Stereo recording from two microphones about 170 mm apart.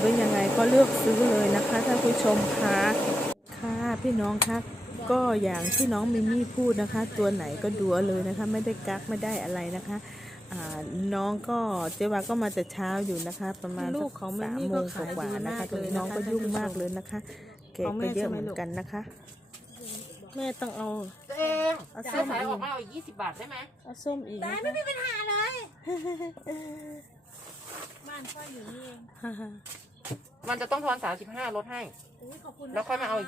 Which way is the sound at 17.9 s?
15° left (ahead or behind).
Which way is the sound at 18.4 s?
Centre (ahead or behind).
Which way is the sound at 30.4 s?
5° right (ahead or behind).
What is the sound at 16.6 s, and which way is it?
A woman's voice, centre (ahead or behind).